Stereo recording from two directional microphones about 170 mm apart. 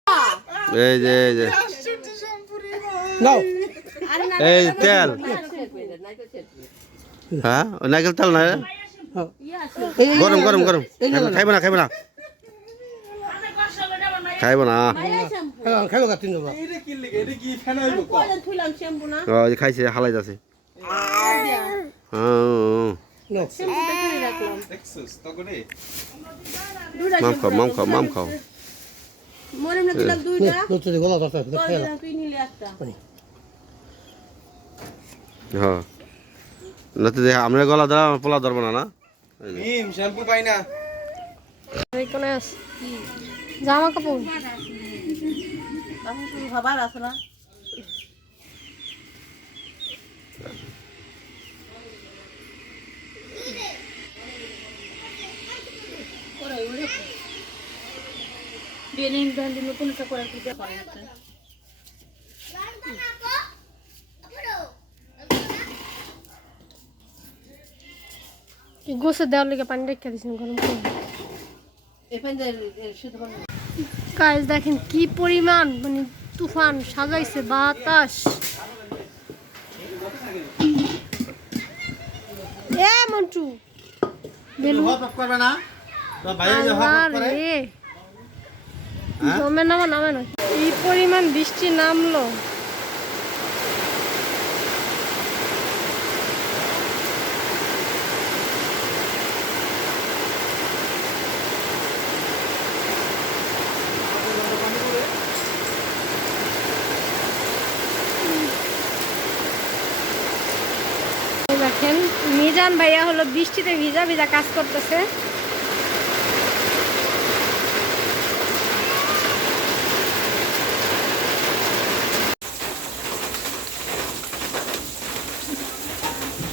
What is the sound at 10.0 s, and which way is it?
Speech, 30° right (ahead or behind).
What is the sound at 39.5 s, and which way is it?
Speech, 70° left (ahead or behind).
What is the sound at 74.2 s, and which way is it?
Speech, centre (ahead or behind).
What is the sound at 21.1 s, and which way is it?
Babbling, 15° left (ahead or behind).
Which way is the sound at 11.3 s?
5° right (ahead or behind).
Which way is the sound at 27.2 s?
5° right (ahead or behind).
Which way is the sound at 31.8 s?
65° left (ahead or behind).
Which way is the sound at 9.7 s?
10° right (ahead or behind).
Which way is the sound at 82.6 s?
15° right (ahead or behind).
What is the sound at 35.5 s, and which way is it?
Speech, 20° right (ahead or behind).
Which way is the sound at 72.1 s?
40° left (ahead or behind).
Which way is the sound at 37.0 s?
Centre (ahead or behind).